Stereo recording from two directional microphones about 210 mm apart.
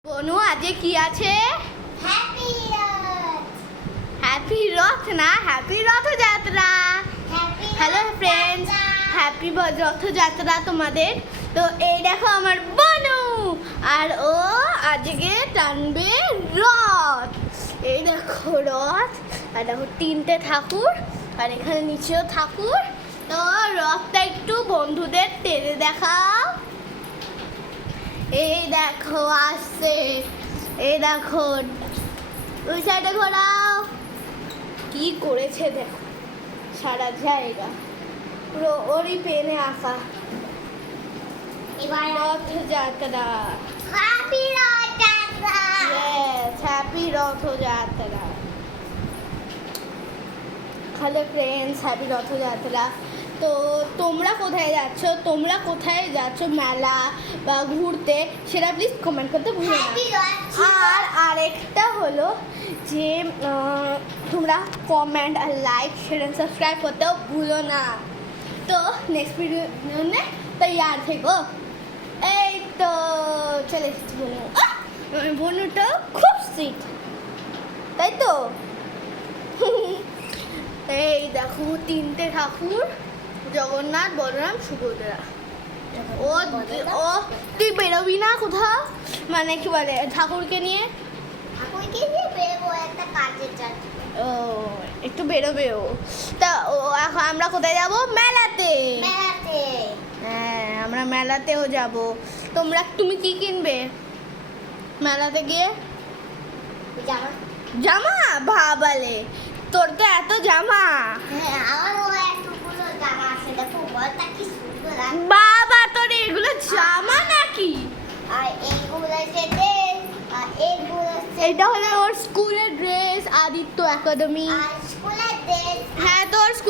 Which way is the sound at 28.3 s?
10° right (ahead or behind).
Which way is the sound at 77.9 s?
15° right (ahead or behind).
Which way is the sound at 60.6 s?
15° right (ahead or behind).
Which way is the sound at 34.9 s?
25° right (ahead or behind).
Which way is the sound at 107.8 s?
20° right (ahead or behind).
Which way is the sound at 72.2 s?
15° right (ahead or behind).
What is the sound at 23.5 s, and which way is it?
A woman's voice, centre (ahead or behind).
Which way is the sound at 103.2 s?
5° right (ahead or behind).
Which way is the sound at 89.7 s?
10° right (ahead or behind).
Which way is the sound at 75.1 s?
40° right (ahead or behind).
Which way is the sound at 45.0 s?
5° right (ahead or behind).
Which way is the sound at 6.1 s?
Centre (ahead or behind).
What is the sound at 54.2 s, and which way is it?
A woman's voice, 25° right (ahead or behind).